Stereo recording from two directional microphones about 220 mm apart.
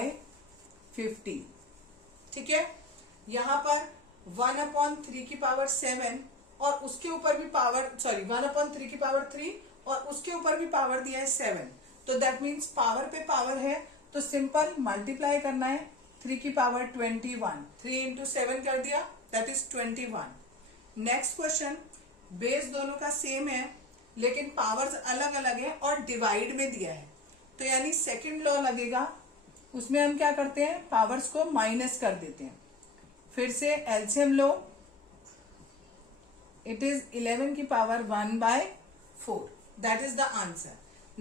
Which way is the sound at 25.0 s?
30° right (ahead or behind).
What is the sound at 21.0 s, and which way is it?
Speech, 30° right (ahead or behind).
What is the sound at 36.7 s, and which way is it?
A woman's voice, 5° right (ahead or behind).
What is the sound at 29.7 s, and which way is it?
A woman's voice, 5° right (ahead or behind).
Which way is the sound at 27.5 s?
30° right (ahead or behind).